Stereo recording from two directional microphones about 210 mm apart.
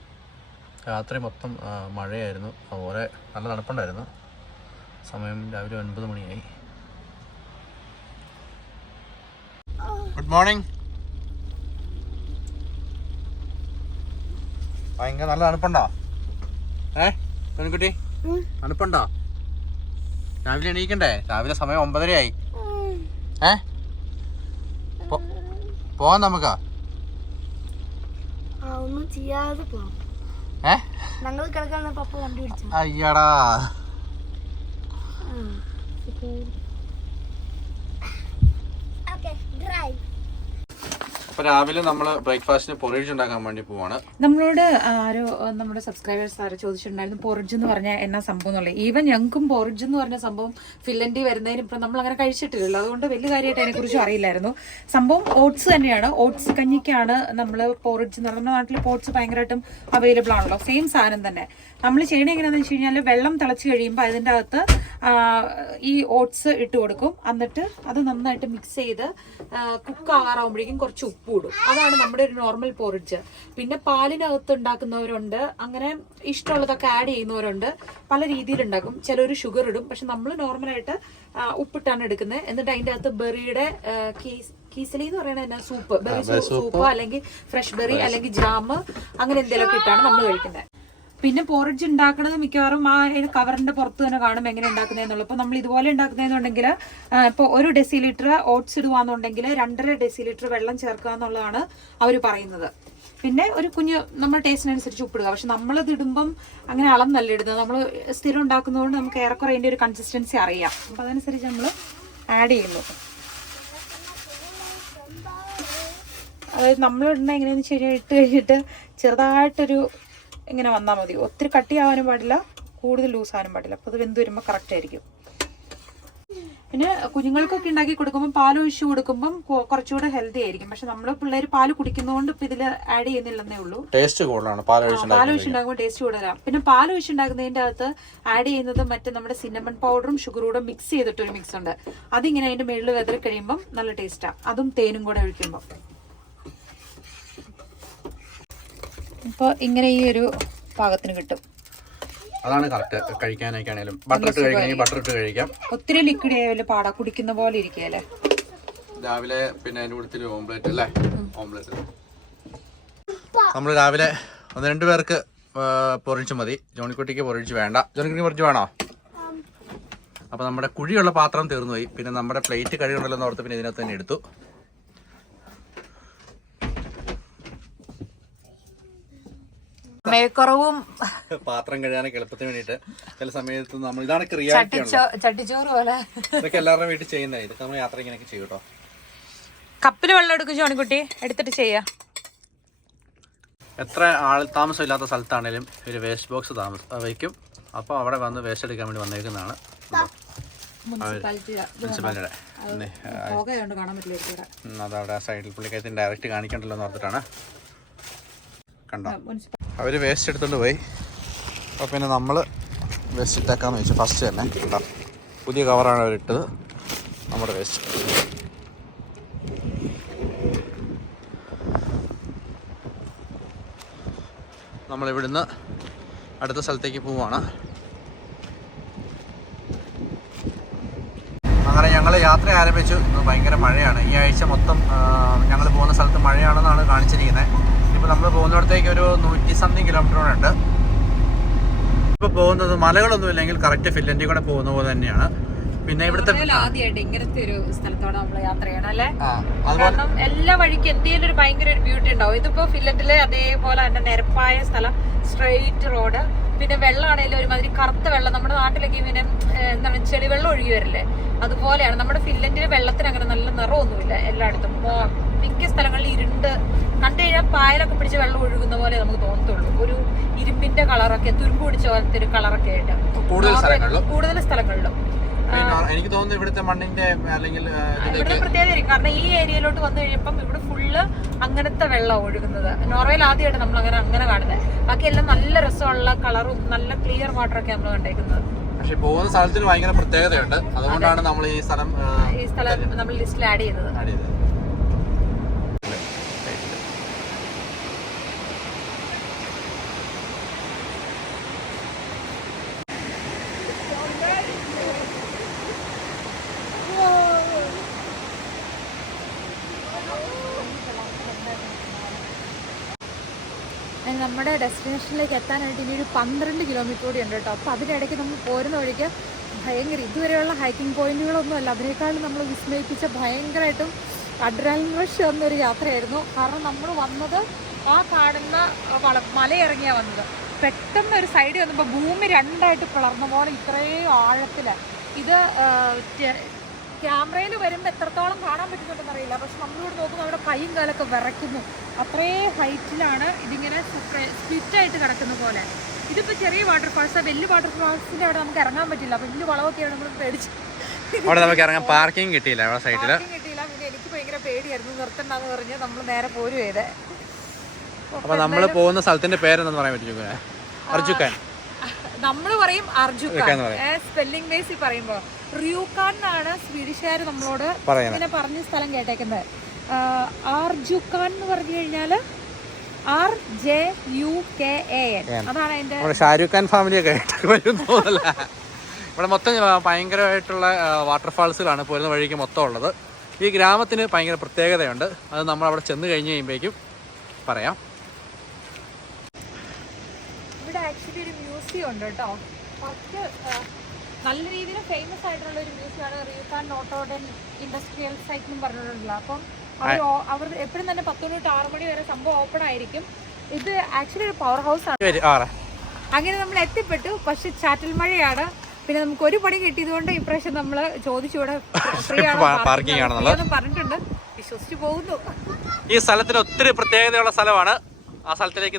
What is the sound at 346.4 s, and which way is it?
Speech, 60° right (ahead or behind).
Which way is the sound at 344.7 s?
55° right (ahead or behind).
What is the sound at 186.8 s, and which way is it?
Speech, 30° right (ahead or behind).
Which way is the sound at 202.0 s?
Centre (ahead or behind).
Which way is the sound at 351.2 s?
Centre (ahead or behind).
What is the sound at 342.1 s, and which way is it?
Speech, 25° right (ahead or behind).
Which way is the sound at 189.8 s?
Centre (ahead or behind).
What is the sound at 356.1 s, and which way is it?
Speech, 5° right (ahead or behind).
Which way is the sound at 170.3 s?
5° right (ahead or behind).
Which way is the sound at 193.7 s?
5° right (ahead or behind).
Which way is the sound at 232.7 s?
10° right (ahead or behind).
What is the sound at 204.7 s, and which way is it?
Speech, centre (ahead or behind).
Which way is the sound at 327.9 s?
50° right (ahead or behind).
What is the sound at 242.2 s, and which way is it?
Speech, 10° right (ahead or behind).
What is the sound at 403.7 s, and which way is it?
Speech, 15° right (ahead or behind).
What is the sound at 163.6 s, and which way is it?
A man's voice, centre (ahead or behind).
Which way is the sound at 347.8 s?
20° right (ahead or behind).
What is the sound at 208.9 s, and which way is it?
Speech, centre (ahead or behind).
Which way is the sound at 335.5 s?
30° right (ahead or behind).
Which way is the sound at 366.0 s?
10° right (ahead or behind).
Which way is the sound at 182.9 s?
5° left (ahead or behind).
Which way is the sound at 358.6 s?
10° right (ahead or behind).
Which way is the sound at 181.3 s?
35° right (ahead or behind).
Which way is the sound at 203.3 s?
45° left (ahead or behind).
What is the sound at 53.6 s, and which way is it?
A woman's voice, 50° right (ahead or behind).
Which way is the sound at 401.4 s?
40° right (ahead or behind).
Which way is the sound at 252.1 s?
20° right (ahead or behind).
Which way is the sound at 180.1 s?
5° left (ahead or behind).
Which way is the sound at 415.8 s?
10° right (ahead or behind).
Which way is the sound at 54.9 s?
40° right (ahead or behind).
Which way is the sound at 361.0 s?
5° right (ahead or behind).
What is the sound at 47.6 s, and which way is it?
A woman's voice, 40° right (ahead or behind).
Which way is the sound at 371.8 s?
10° right (ahead or behind).